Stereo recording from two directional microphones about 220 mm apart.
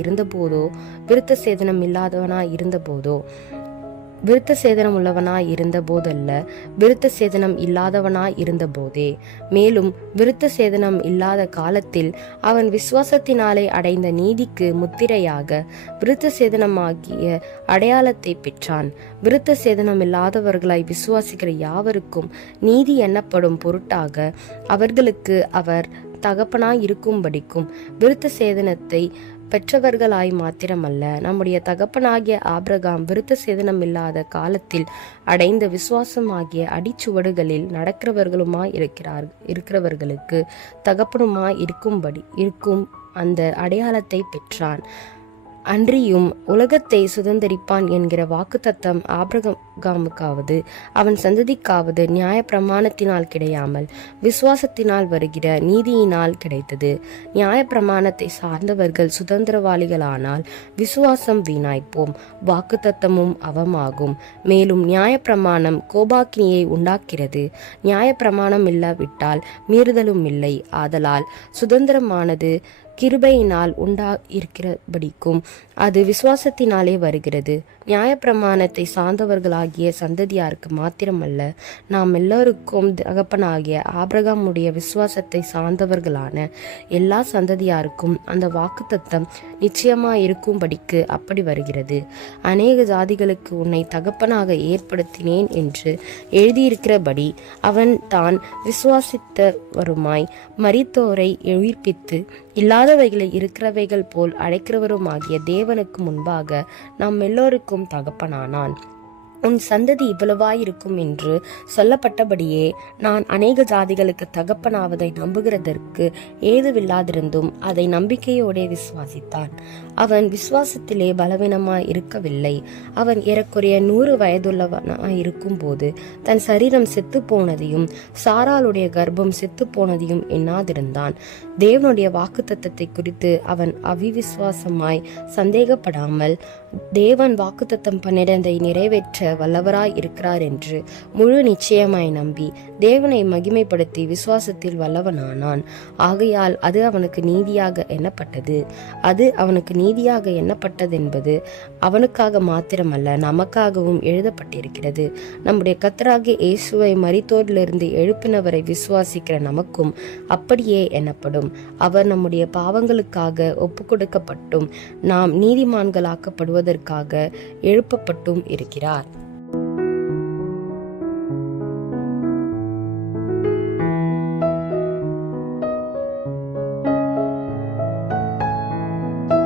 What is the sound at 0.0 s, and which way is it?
A woman's voice, 50° right (ahead or behind).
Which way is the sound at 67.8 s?
50° right (ahead or behind).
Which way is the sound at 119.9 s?
50° right (ahead or behind).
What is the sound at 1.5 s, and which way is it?
A woman's voice, 50° right (ahead or behind).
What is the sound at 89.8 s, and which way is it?
Speech, 50° right (ahead or behind).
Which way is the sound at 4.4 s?
50° right (ahead or behind).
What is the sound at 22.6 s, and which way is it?
A woman's voice, 50° right (ahead or behind).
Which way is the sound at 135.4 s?
50° right (ahead or behind).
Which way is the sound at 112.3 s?
45° right (ahead or behind).